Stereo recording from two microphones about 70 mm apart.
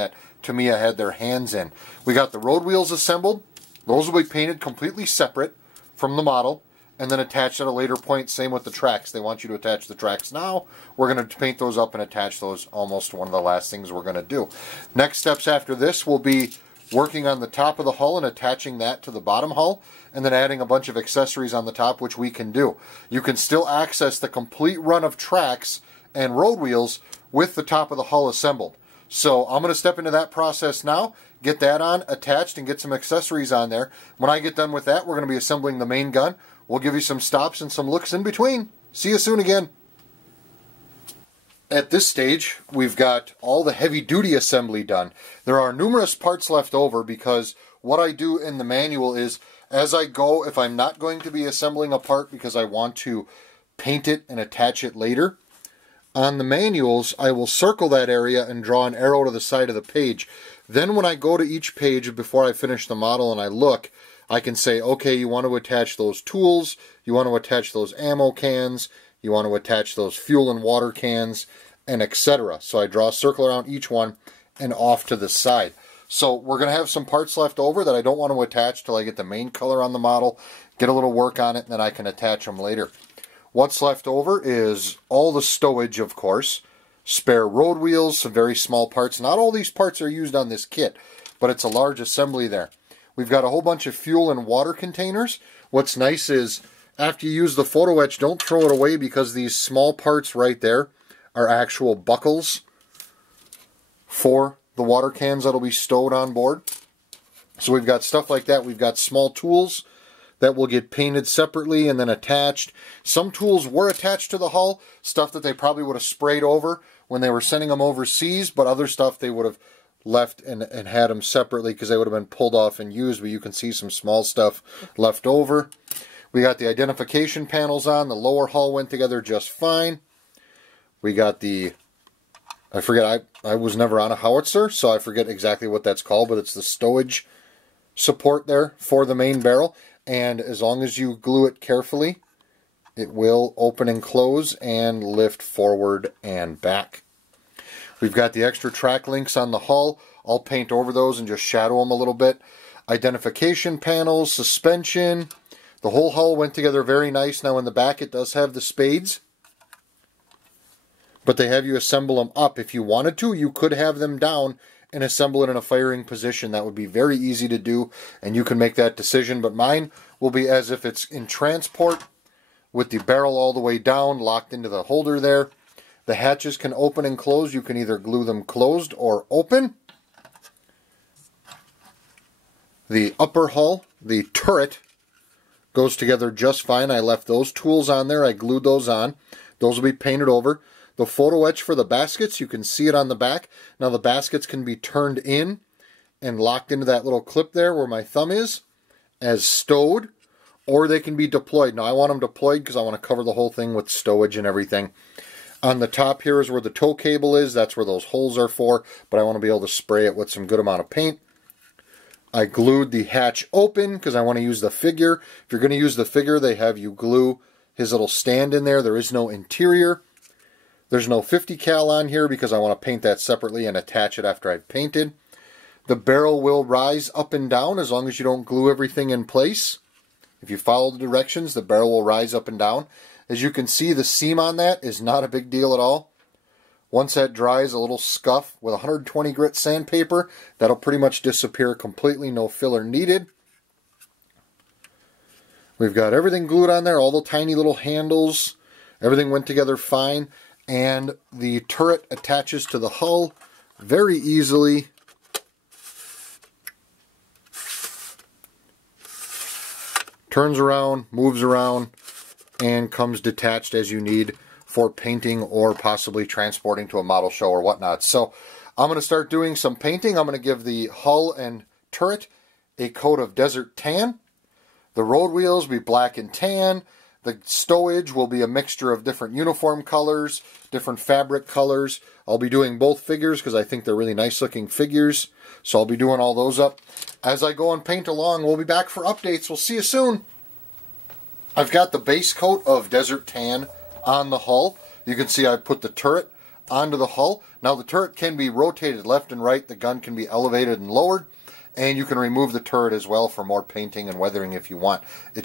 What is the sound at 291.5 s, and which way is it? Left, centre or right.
Speech, centre.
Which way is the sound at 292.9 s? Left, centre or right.
Centre.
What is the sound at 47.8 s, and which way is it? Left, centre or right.
Speech, left.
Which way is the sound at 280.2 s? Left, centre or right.
Left.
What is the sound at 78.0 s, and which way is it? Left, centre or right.
Speech, left.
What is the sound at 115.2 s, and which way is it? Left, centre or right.
Speech, left.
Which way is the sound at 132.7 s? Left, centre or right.
Left.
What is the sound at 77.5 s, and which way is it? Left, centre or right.
Speech, centre.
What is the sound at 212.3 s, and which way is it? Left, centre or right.
Speech, left.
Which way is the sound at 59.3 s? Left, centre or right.
Centre.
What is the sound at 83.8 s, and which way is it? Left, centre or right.
Speech, left.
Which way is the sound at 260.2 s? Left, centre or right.
Left.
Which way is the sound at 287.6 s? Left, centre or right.
Left.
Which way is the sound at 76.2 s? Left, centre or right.
Left.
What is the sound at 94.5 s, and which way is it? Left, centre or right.
Speech, left.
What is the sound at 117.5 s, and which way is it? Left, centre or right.
Speech, left.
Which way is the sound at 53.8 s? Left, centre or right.
Left.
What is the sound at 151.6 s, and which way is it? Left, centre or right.
Speech, left.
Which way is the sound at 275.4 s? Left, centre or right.
Left.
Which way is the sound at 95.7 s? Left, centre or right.
Centre.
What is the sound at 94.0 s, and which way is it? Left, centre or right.
Speech, left.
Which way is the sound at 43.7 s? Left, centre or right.
Left.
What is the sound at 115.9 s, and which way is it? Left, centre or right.
Speech, left.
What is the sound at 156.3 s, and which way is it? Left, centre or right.
Speech, left.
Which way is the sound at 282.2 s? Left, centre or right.
Left.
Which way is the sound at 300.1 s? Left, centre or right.
Left.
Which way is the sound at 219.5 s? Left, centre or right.
Left.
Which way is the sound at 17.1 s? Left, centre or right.
Left.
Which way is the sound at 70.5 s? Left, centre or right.
Centre.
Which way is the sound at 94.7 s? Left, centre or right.
Left.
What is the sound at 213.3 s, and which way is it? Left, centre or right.
Speech, centre.